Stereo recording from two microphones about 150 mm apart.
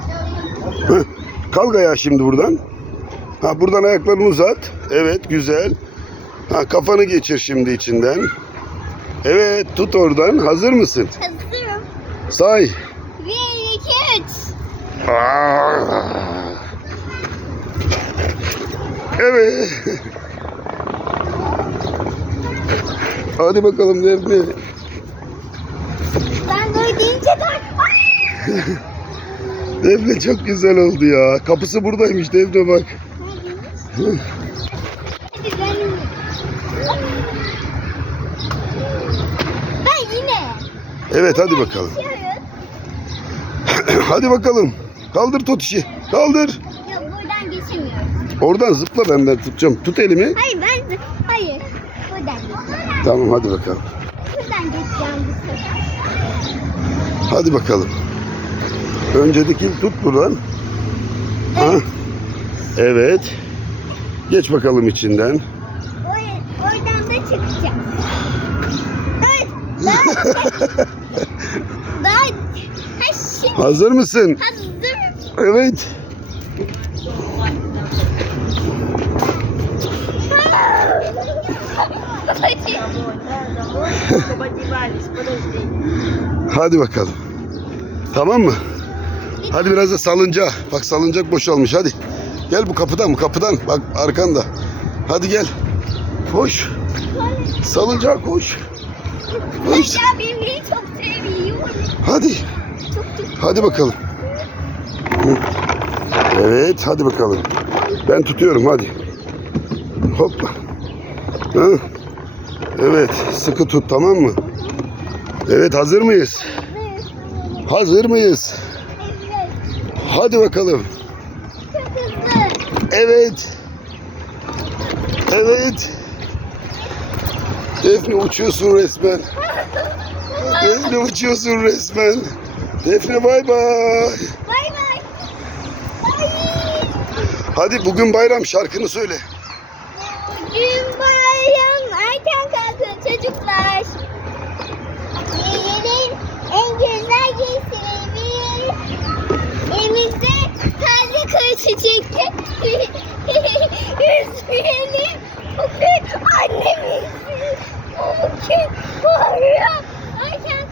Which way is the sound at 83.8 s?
5° right (ahead or behind).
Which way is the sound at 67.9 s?
5° left (ahead or behind).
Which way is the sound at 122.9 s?
25° left (ahead or behind).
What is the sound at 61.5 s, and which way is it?
Speech, centre (ahead or behind).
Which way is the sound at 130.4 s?
20° left (ahead or behind).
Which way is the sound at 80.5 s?
75° left (ahead or behind).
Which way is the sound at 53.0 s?
15° left (ahead or behind).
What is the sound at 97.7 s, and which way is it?
Speech, 5° right (ahead or behind).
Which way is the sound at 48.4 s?
5° left (ahead or behind).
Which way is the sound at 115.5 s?
20° left (ahead or behind).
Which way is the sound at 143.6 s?
10° left (ahead or behind).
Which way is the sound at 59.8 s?
20° right (ahead or behind).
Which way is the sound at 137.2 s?
5° right (ahead or behind).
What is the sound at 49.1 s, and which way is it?
Speech, 20° left (ahead or behind).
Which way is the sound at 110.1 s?
15° left (ahead or behind).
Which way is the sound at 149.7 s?
30° left (ahead or behind).